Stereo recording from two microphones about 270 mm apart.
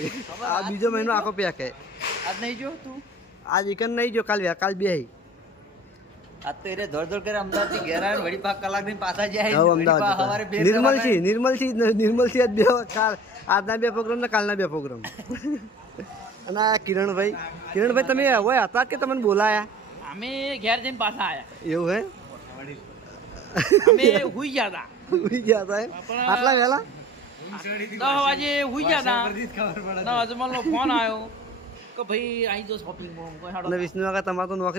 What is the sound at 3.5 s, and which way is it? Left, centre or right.
A man's voice, centre.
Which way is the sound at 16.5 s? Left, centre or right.
Centre.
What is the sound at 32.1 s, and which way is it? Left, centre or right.
A man's voice, right.